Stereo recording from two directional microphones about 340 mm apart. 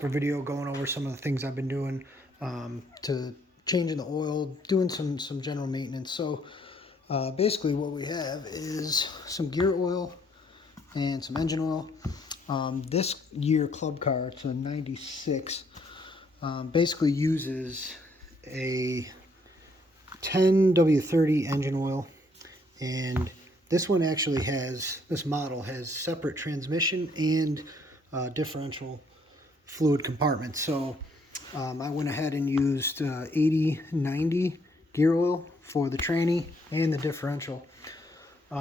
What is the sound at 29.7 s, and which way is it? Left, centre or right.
Speech, centre.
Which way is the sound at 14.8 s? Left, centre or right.
Left.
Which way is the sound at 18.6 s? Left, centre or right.
Centre.